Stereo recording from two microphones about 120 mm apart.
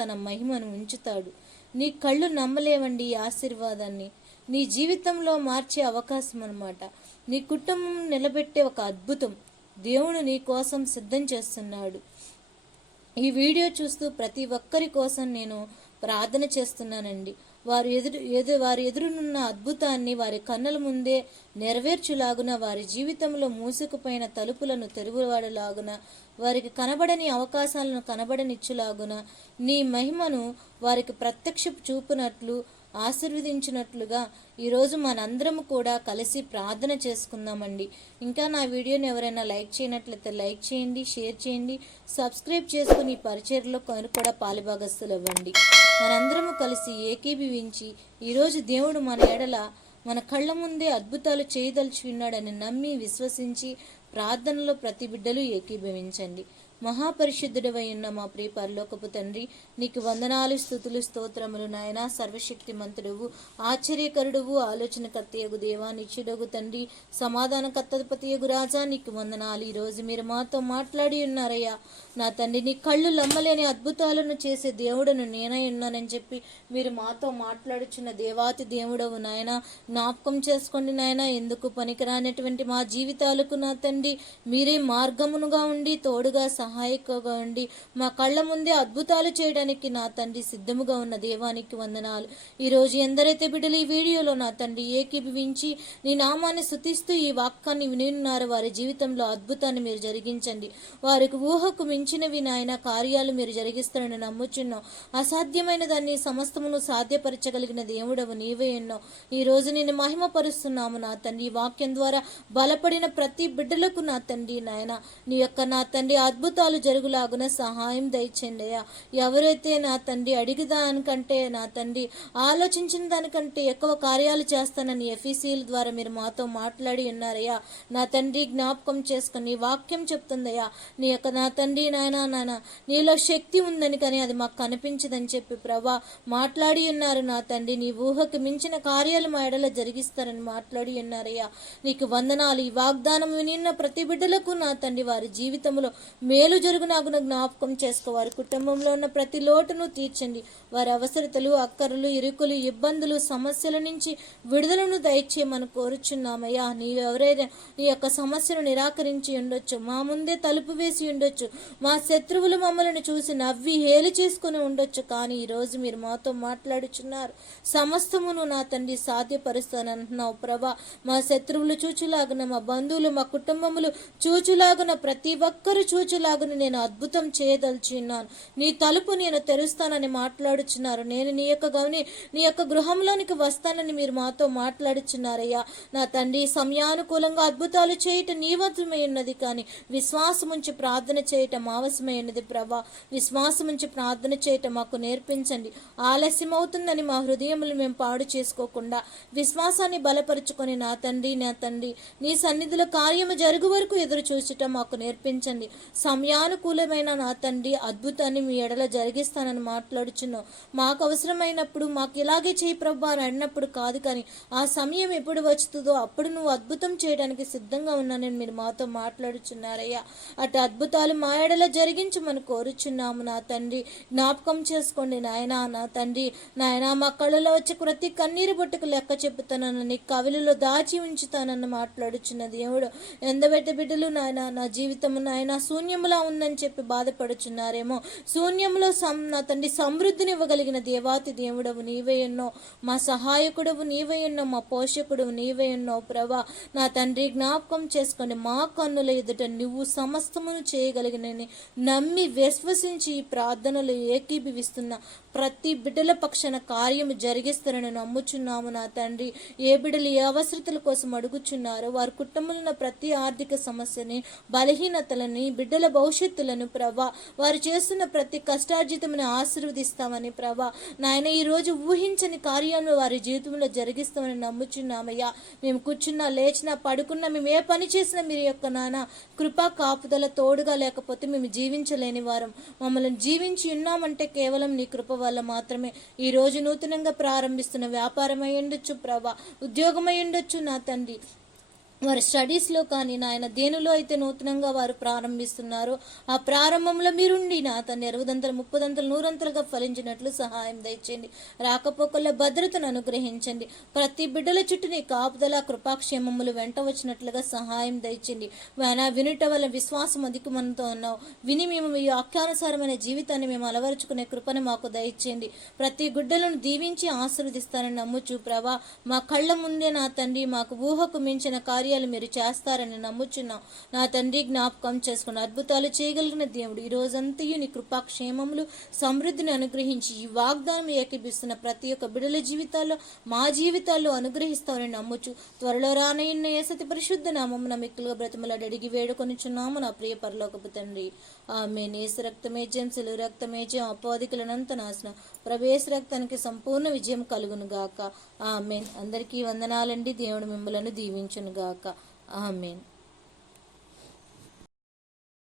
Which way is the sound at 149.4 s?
45° right (ahead or behind).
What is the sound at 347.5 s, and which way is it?
A woman's voice, 50° right (ahead or behind).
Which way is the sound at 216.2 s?
35° right (ahead or behind).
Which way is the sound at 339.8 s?
50° right (ahead or behind).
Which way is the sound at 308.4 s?
35° right (ahead or behind).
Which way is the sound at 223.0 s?
45° right (ahead or behind).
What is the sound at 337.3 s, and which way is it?
A woman's voice, 40° right (ahead or behind).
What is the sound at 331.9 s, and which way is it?
A woman's voice, 45° right (ahead or behind).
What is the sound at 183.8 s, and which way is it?
A woman's voice, 35° right (ahead or behind).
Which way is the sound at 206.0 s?
40° right (ahead or behind).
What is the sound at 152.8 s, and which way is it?
A woman's voice, 45° right (ahead or behind).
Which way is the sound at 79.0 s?
40° right (ahead or behind).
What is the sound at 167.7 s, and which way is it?
A woman's voice, 40° right (ahead or behind).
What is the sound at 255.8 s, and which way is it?
A woman's voice, 40° right (ahead or behind).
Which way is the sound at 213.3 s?
30° right (ahead or behind).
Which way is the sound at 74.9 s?
30° right (ahead or behind).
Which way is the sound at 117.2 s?
50° right (ahead or behind).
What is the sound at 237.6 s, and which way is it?
A woman's voice, 40° right (ahead or behind).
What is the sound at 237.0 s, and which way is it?
A woman's voice, 30° right (ahead or behind).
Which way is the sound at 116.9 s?
30° right (ahead or behind).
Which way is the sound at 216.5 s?
45° right (ahead or behind).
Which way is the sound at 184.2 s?
50° right (ahead or behind).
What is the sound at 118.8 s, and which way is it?
A woman's voice, 45° right (ahead or behind).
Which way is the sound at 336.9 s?
25° right (ahead or behind).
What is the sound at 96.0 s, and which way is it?
A woman's voice, 40° right (ahead or behind).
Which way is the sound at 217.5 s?
40° right (ahead or behind).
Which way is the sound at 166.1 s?
45° right (ahead or behind).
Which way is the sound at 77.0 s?
50° right (ahead or behind).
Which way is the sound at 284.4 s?
40° right (ahead or behind).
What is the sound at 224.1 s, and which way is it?
Speech, 40° right (ahead or behind).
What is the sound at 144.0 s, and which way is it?
A woman's voice, 35° right (ahead or behind).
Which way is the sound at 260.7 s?
40° right (ahead or behind).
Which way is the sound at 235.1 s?
30° right (ahead or behind).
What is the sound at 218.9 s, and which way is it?
Speech, 30° right (ahead or behind).